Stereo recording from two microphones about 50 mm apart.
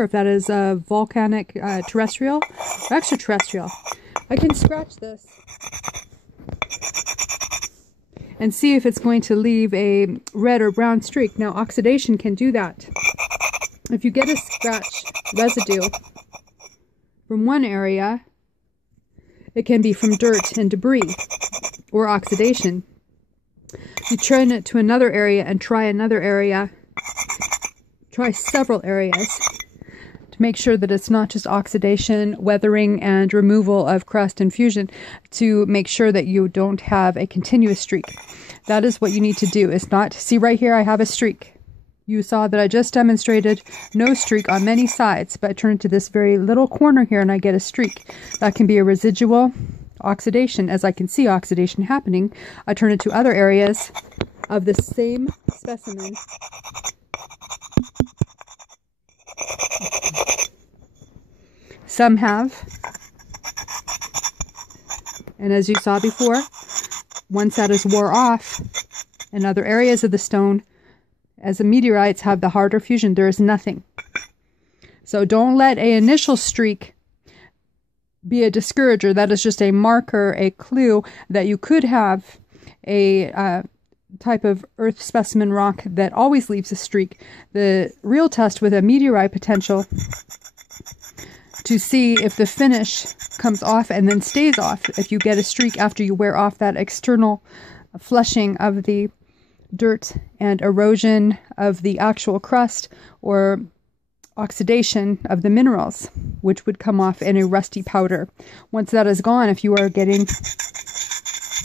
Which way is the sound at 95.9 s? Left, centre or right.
Centre.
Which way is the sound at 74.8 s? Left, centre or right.
Centre.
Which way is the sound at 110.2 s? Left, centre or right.
Right.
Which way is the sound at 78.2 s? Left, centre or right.
Centre.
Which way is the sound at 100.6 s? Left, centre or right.
Left.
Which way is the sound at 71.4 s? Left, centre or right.
Left.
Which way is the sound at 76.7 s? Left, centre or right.
Left.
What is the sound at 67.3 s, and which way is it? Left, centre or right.
Speech, centre.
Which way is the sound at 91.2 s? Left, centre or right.
Centre.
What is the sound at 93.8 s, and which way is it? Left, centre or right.
Speech, centre.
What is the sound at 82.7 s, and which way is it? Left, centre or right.
Speech, centre.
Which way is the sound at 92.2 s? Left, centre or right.
Left.